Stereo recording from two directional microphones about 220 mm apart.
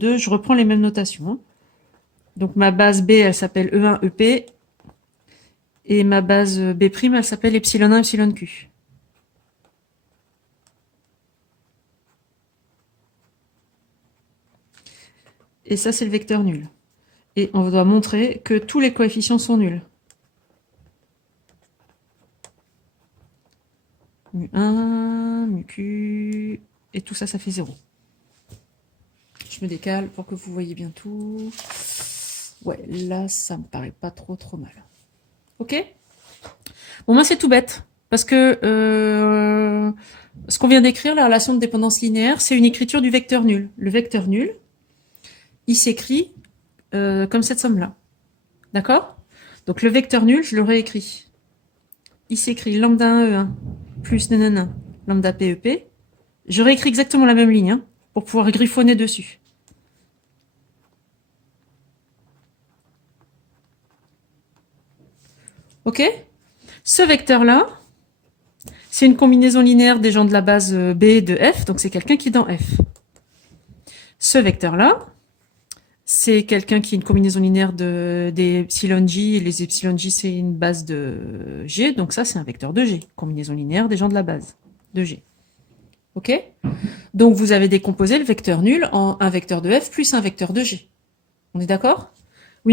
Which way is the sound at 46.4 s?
50° left (ahead or behind).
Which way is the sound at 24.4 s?
45° left (ahead or behind).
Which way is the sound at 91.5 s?
40° left (ahead or behind).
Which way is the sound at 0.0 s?
35° left (ahead or behind).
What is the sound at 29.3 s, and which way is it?
Speech, 40° left (ahead or behind).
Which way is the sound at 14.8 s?
45° left (ahead or behind).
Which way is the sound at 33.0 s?
40° left (ahead or behind).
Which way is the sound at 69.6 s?
50° left (ahead or behind).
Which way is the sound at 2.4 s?
40° left (ahead or behind).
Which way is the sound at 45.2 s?
45° left (ahead or behind).